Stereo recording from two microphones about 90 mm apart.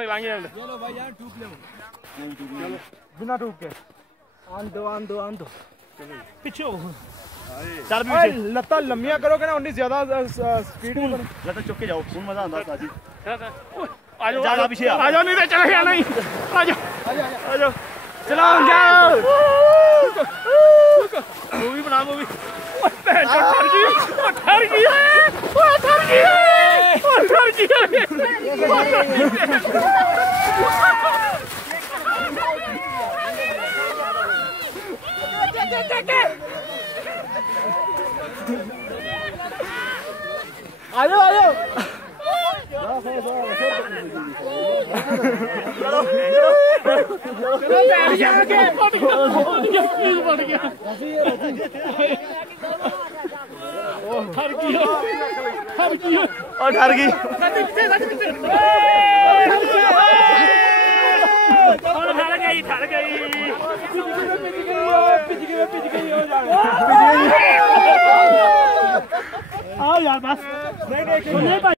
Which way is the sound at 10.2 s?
35° right (ahead or behind).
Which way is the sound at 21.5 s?
15° left (ahead or behind).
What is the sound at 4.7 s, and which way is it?
Speech, 35° left (ahead or behind).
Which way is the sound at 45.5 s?
30° right (ahead or behind).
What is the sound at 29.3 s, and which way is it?
Speech, 25° right (ahead or behind).